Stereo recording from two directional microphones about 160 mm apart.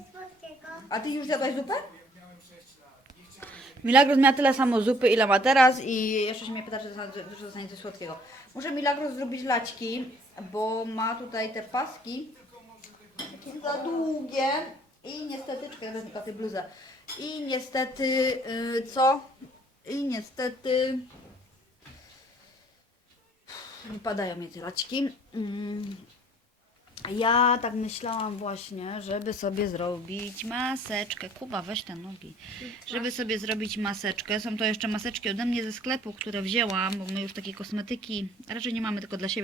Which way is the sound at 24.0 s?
20° left (ahead or behind).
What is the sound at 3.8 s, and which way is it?
A man's voice, 10° right (ahead or behind).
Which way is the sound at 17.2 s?
25° left (ahead or behind).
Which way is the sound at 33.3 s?
Centre (ahead or behind).